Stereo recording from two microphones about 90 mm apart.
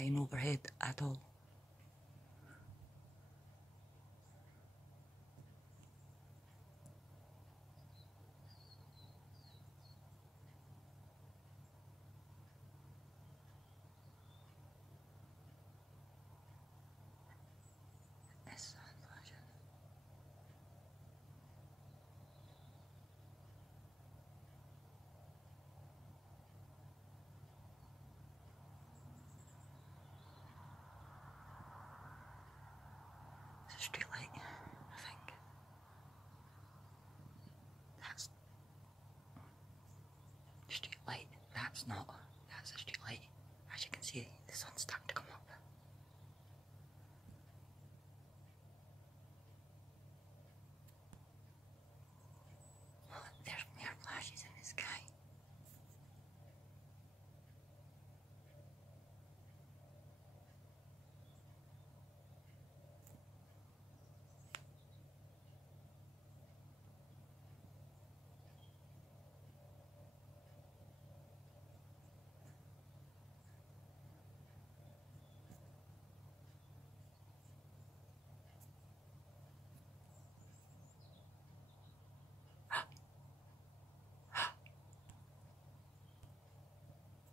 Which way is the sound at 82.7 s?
15° left (ahead or behind).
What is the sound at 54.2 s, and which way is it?
Whispering, 25° left (ahead or behind).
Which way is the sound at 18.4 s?
Centre (ahead or behind).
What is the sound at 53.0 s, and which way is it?
Whispering, 5° left (ahead or behind).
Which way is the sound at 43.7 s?
5° left (ahead or behind).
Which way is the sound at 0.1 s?
Centre (ahead or behind).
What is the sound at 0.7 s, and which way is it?
Speech, 25° left (ahead or behind).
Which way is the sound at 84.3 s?
25° left (ahead or behind).